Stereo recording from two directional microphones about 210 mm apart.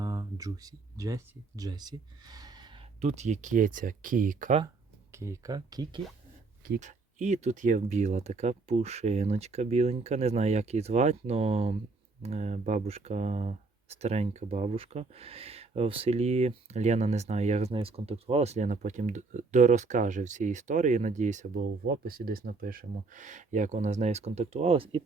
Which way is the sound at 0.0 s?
15° right (ahead or behind).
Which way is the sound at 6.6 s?
40° right (ahead or behind).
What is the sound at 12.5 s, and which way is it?
Speech, 35° right (ahead or behind).